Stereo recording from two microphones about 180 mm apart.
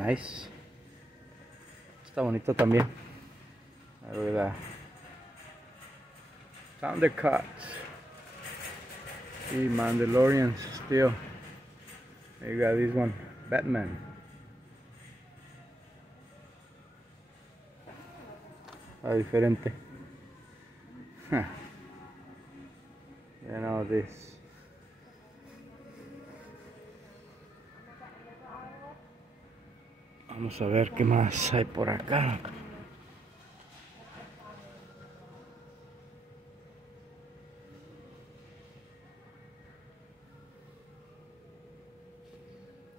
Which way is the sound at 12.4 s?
10° right (ahead or behind).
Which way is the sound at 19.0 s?
15° right (ahead or behind).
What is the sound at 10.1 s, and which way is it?
A man's voice, 15° right (ahead or behind).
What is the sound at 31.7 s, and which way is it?
Speech, 20° right (ahead or behind).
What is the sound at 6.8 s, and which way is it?
A man's voice, 5° right (ahead or behind).